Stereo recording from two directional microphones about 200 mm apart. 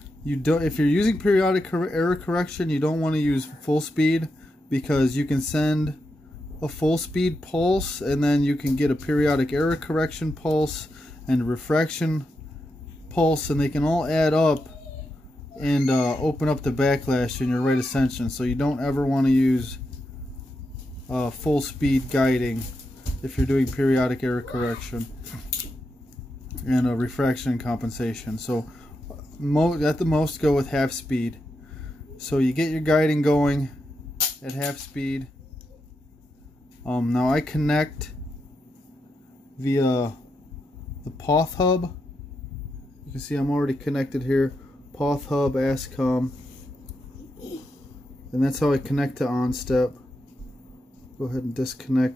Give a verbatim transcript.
You don't, if you're using periodic error correction, you don't want to use full speed, because you can send a full speed pulse and then you can get a periodic error correction pulse and refraction pulse, and they can all add up and uh, open up the backlash in your right ascension. So you don't ever want to use uh, full speed guiding if you're doing periodic error correction and a refraction compensation. So mo at the most go with half speed. So you get your guiding going at half speed. Um, now I connect via the P O Th hub. You can see I'm already connected here. P O Th hub, ASCOM, and that's how I connect to OnStep. Go ahead and disconnect.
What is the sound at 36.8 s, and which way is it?
Speech, 5° left (ahead or behind).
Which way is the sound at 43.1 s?
5° left (ahead or behind).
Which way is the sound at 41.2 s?
15° left (ahead or behind).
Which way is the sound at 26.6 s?
5° left (ahead or behind).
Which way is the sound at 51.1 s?
Centre (ahead or behind).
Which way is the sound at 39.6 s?
15° left (ahead or behind).